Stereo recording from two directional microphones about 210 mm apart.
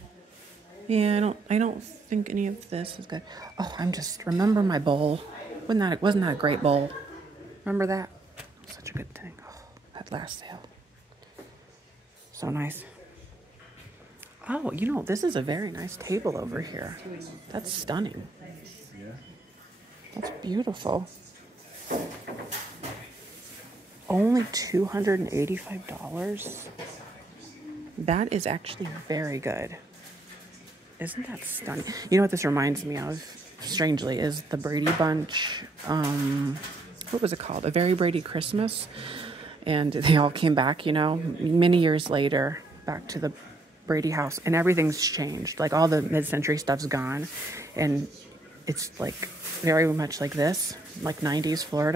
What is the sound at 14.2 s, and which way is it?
Speech, 5° right (ahead or behind).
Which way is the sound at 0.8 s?
30° right (ahead or behind).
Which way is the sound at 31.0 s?
10° right (ahead or behind).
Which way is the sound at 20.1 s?
20° right (ahead or behind).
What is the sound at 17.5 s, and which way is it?
Speech, 20° right (ahead or behind).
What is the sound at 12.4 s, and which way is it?
Speech, 15° right (ahead or behind).